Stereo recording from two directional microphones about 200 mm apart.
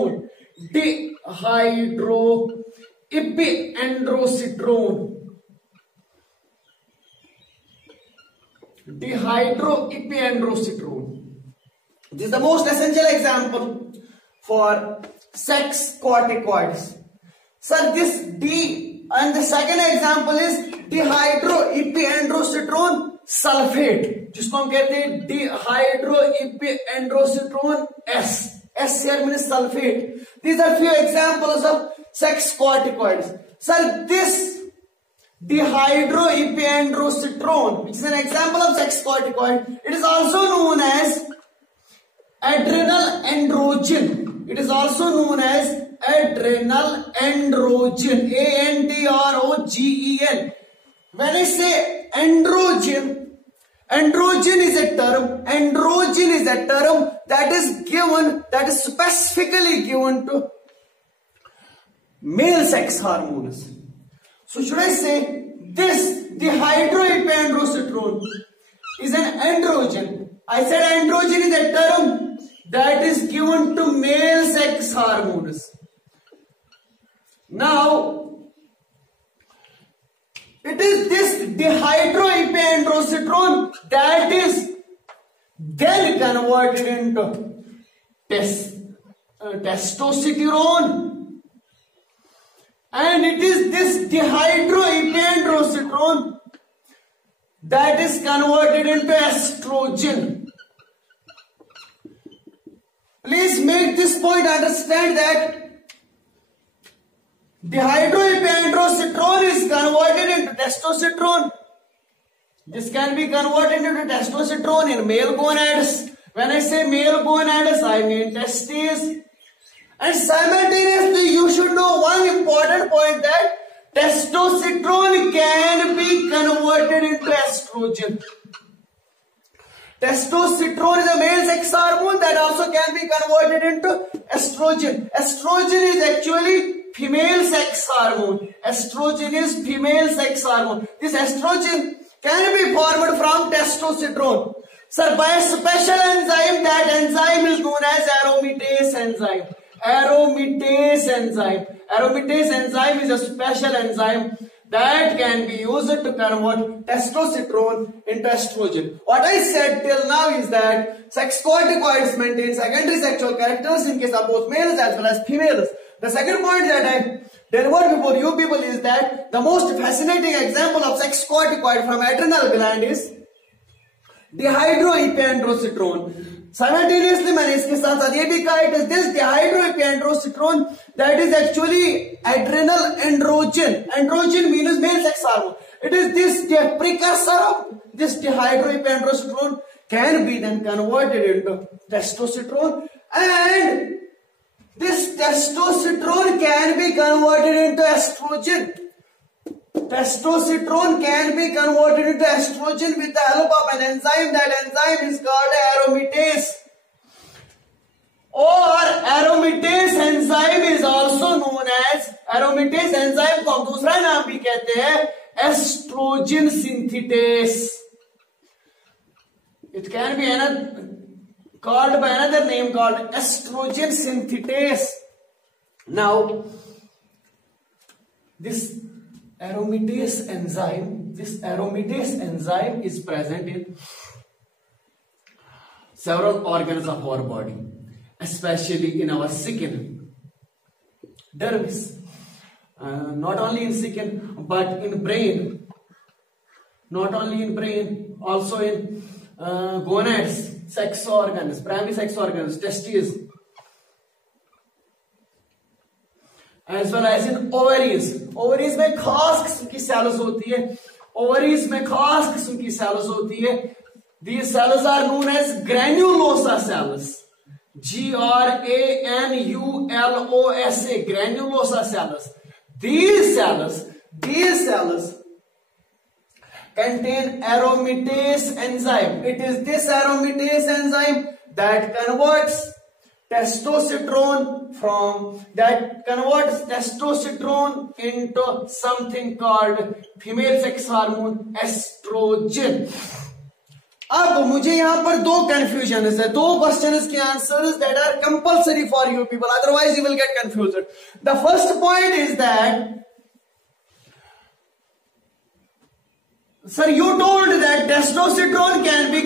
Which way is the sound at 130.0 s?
15° right (ahead or behind).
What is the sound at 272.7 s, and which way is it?
Speech, 5° right (ahead or behind).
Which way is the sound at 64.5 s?
15° right (ahead or behind).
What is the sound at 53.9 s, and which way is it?
A man's voice, 10° left (ahead or behind).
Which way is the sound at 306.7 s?
10° right (ahead or behind).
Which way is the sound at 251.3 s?
10° right (ahead or behind).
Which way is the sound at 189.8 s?
15° left (ahead or behind).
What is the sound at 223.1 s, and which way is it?
Speech, 15° right (ahead or behind).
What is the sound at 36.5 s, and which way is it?
Speech, 10° right (ahead or behind).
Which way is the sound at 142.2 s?
15° right (ahead or behind).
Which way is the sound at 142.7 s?
10° right (ahead or behind).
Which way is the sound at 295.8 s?
15° left (ahead or behind).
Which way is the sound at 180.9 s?
10° left (ahead or behind).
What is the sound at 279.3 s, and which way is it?
A man's voice, 10° right (ahead or behind).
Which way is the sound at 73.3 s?
10° right (ahead or behind).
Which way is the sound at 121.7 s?
10° right (ahead or behind).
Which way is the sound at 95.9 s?
10° right (ahead or behind).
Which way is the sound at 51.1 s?
25° right (ahead or behind).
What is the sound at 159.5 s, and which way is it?
Speech, 10° right (ahead or behind).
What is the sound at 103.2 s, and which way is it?
Speech, 20° right (ahead or behind).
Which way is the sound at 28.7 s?
15° right (ahead or behind).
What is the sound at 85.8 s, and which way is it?
Speech, 15° right (ahead or behind).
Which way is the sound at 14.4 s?
20° right (ahead or behind).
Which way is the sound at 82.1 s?
10° right (ahead or behind).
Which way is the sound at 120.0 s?
15° right (ahead or behind).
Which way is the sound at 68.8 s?
15° right (ahead or behind).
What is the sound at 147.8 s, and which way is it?
Speech, 5° right (ahead or behind).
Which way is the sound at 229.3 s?
5° right (ahead or behind).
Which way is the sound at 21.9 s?
15° right (ahead or behind).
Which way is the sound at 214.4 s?
5° right (ahead or behind).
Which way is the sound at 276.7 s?
5° right (ahead or behind).